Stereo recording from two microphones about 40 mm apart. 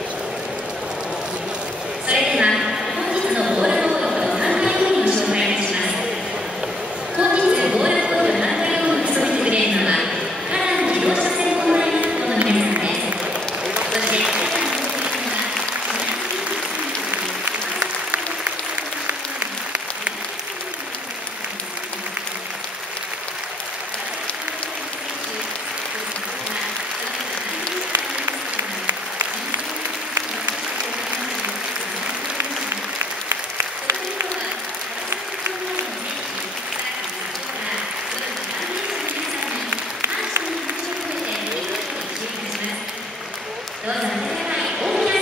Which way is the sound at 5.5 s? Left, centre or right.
Centre.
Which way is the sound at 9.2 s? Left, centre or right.
Right.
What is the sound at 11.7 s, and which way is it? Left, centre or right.
Music, centre.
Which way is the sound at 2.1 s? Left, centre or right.
Centre.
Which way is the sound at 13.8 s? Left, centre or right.
Centre.